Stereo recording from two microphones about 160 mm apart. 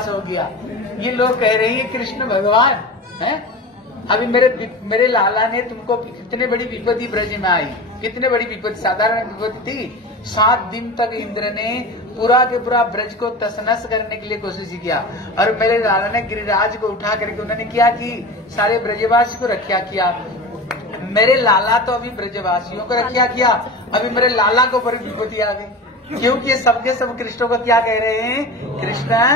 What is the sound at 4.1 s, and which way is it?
A woman's voice, 30° left (ahead or behind).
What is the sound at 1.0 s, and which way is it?
A woman's voice, 30° left (ahead or behind).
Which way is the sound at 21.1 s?
25° left (ahead or behind).